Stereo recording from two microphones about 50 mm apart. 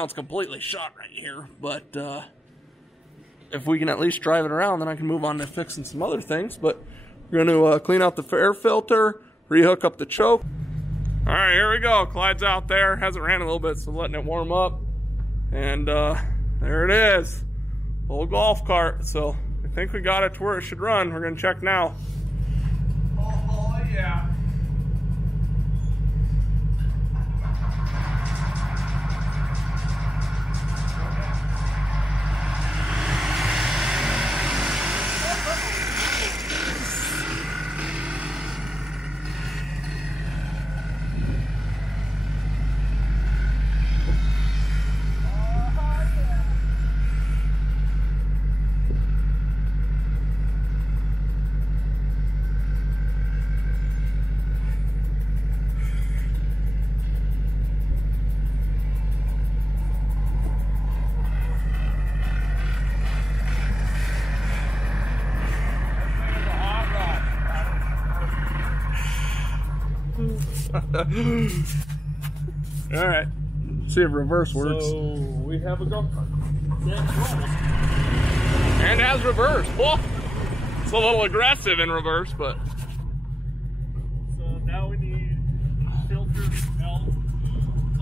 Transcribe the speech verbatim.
It's completely shot right here, but uh, if we can at least drive it around, then I can move on to fixing some other things. But we're going to uh, clean out the air filter, rehook up the choke. All right, here we go. Clyde's out there. Hasn't ran a little bit, so letting it warm up. And uh, there it is. Old golf cart. So I think we got it to where it should run. We're going to check now. Oh, yeah. All right, see if reverse works. So we have a golf cart. And has reverse. Well, it's a little aggressive in reverse, but. So now we need filters, belt,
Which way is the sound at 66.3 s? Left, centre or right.
Right.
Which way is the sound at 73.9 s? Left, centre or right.
Left.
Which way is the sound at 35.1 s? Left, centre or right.
Centre.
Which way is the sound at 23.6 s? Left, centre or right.
Centre.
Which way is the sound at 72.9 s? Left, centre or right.
Left.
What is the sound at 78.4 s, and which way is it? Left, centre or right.
Vehicle, centre.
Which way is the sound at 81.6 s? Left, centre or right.
Left.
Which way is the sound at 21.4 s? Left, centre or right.
Left.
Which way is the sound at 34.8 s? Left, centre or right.
Centre.